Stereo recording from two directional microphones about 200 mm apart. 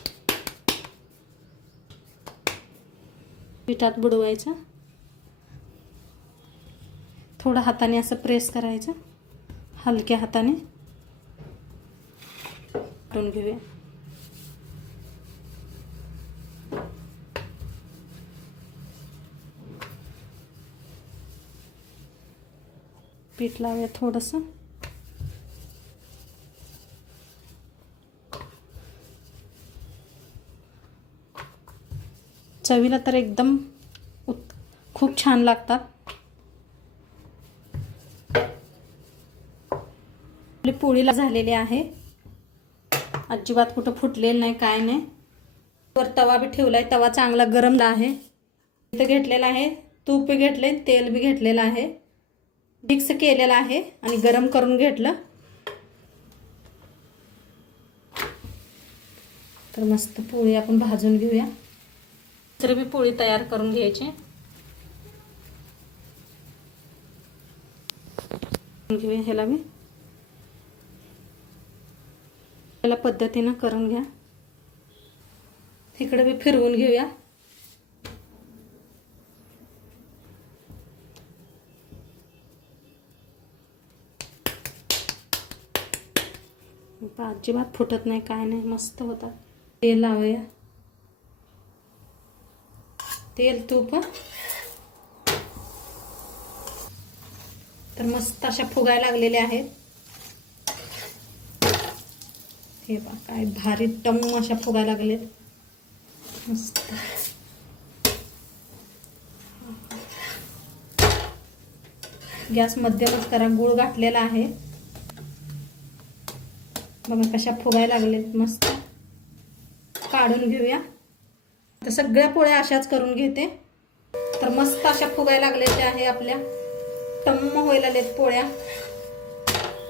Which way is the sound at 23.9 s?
30° left (ahead or behind).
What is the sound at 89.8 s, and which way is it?
A woman's voice, 45° left (ahead or behind).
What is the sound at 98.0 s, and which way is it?
A woman's voice, 45° left (ahead or behind).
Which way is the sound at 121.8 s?
50° left (ahead or behind).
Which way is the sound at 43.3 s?
35° left (ahead or behind).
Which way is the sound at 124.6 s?
50° left (ahead or behind).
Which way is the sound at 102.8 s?
45° left (ahead or behind).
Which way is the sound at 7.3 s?
40° left (ahead or behind).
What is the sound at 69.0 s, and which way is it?
Speech, 35° left (ahead or behind).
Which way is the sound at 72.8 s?
35° left (ahead or behind).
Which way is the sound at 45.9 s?
45° left (ahead or behind).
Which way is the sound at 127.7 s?
50° left (ahead or behind).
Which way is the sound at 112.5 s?
50° left (ahead or behind).